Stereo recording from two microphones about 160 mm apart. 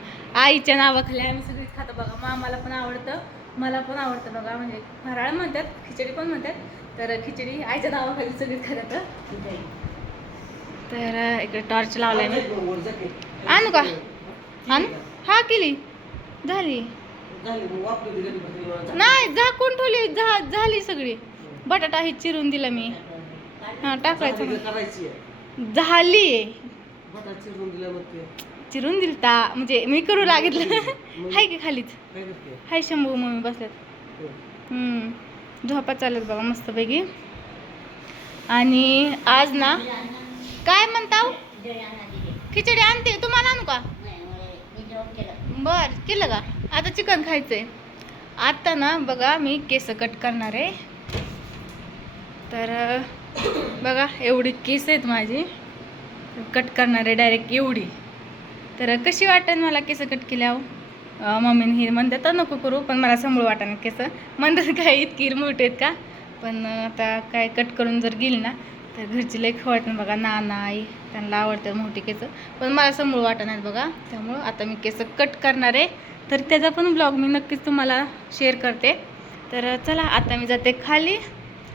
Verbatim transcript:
आईच्या नावाखाली आम्ही सगळीच खातो बघा. मामाला पण आवडतं, मला पण आवडतं बघा. म्हणजे फराळ म्हणतात, खिचडी पण म्हणतात. तर खिचडी आईच्या नावाखाली सगळीच खातात. तर इकडे टॉर्च लावलाय मी. आणू का? आणू? हा केली झाली नाही, झाकून ठेवली झाली सगळी. बटाटा ही चिरून दिला मी. हा टाकायचं झाली. चिरून दिलता म्हणजे मी करू लागितलं. हाय की खालीच हाय शंभू मम्मी बसल्यात. हम्म झोपा चालत बघा मस्तपैकी. आणि आज ना काय म्हणता खिचडी आणते तुम्हाला आणू का? बर केलं का? आता चिकन खायचंय. आता ना बघा मी केस कट करणार आहे. तर बघा एवढी केस आहेत माझी, कट करणार आहे डायरेक्ट एवढी. तर कशी वाटेल मला केस कट केल्यावर? मम्मीने हे म्हणतात तर नको करू, पण मला सांभाळू वाटाने केस. म्हणतात काय इतकी मोठे आहेत का? पण आता काय कट करून जर गेली ना तर घरची लई खवळतात बघा. नाना आई त्यांना आवडतं मोठी केस, पण मला सांभाळू वाटणार बघा. त्यामुळं आता मी केस कट करणार आहे. तर त्याचा पण ब्लॉग मी नक्कीच तुम्हाला शेअर करते. तर चला आता मी जाते खाली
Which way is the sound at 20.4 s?
10° left (ahead or behind).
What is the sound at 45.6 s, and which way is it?
Speech, 10° right (ahead or behind).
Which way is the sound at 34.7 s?
15° left (ahead or behind).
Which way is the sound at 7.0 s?
5° left (ahead or behind).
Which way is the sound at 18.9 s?
5° left (ahead or behind).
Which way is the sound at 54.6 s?
25° left (ahead or behind).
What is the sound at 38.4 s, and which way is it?
A woman's voice, 10° left (ahead or behind).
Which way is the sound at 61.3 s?
15° left (ahead or behind).